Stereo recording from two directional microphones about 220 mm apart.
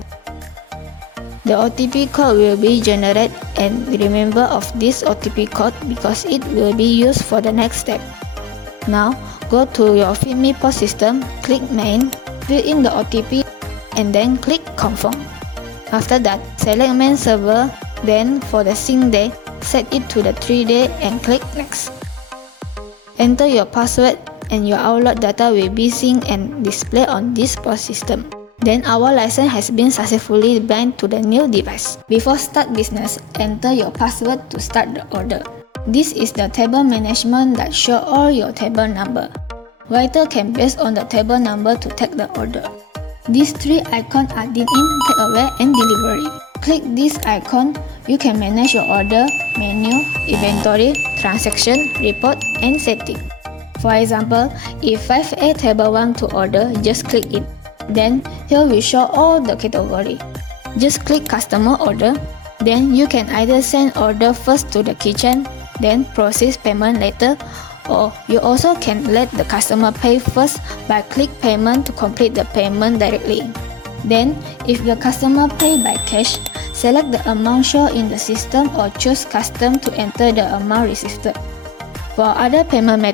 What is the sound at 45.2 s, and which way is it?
Speech, 45° left (ahead or behind).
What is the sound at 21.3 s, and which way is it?
Speech, 50° left (ahead or behind).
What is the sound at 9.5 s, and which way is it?
Speech, 45° left (ahead or behind).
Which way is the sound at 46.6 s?
45° left (ahead or behind).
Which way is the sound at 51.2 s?
45° left (ahead or behind).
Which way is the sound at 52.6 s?
45° left (ahead or behind).